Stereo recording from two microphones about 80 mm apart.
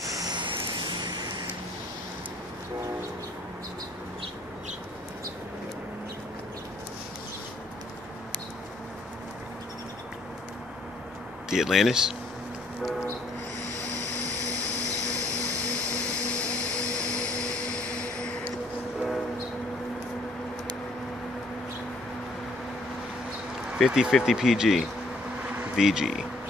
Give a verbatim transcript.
The Atlantis. fifty fifty P G. V G.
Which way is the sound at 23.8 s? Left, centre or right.
Centre.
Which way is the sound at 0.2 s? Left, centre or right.
Right.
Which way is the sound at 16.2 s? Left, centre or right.
Right.